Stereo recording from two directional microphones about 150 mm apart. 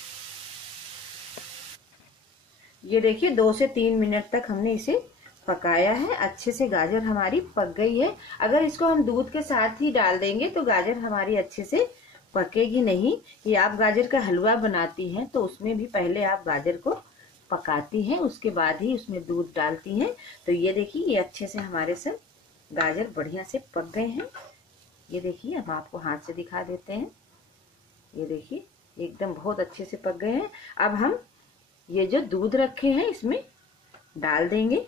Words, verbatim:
ये देखिए दो से तीन मिनट तक हमने इसे पकाया है। अच्छे से गाजर हमारी पक गई है। अगर इसको हम दूध के साथ ही डाल देंगे तो गाजर हमारी अच्छे से पकेगी नहीं। ये आप गाजर का हलवा बनाती हैं तो उसमें भी पहले आप गाजर को पकाती हैं, उसके बाद ही उसमें दूध डालती हैं। तो ये देखिए ये अच्छे से हमारे सब गाजर बढ़िया से पक गए हैं। ये देखिए हम आपको हाथ से दिखा देते हैं। ये देखिए एकदम बहुत अच्छे से पक गए हैं। अब हम ये जो दूध रखे हैं इसमें डाल देंगे।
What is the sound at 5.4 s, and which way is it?
Speech, 35° left (ahead or behind).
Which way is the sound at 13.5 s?
40° left (ahead or behind).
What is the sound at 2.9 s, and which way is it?
Speech, 35° left (ahead or behind).